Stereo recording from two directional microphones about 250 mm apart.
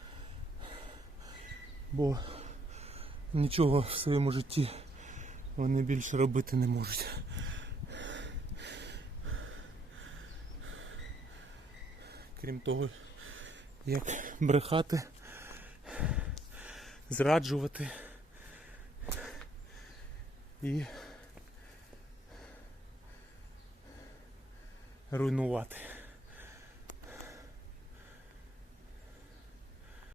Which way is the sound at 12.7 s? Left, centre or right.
Right.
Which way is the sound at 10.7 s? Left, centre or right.
Right.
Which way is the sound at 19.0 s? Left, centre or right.
Centre.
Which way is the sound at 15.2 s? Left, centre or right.
Centre.